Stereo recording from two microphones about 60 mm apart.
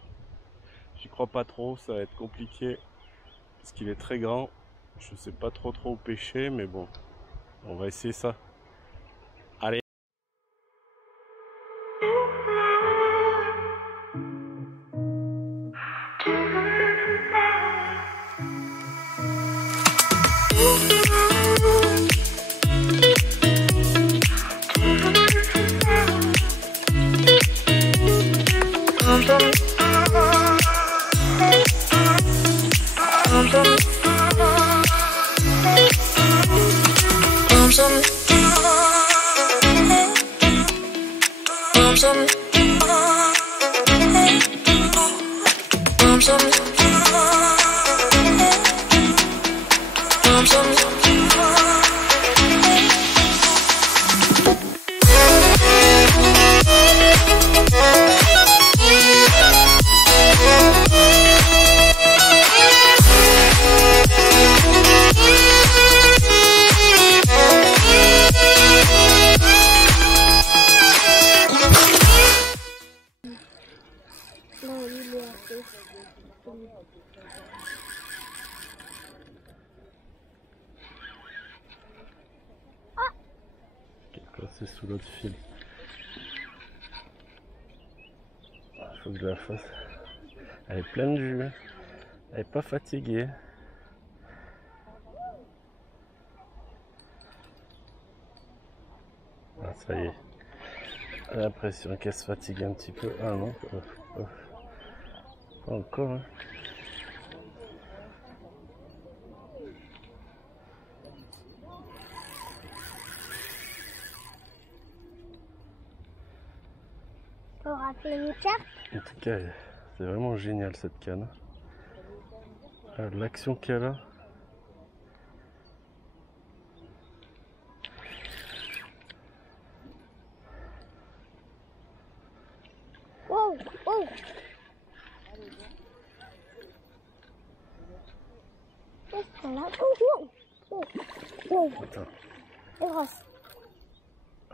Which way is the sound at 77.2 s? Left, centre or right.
Left.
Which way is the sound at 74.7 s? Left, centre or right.
Left.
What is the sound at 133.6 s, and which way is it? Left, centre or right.
Rowboat, centre.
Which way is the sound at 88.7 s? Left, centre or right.
Centre.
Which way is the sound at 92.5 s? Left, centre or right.
Centre.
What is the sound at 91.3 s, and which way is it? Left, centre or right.
Speech, centre.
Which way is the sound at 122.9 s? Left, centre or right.
Centre.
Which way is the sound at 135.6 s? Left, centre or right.
Left.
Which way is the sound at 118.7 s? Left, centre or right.
Centre.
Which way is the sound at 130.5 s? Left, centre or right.
Centre.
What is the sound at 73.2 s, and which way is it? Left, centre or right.
Music, left.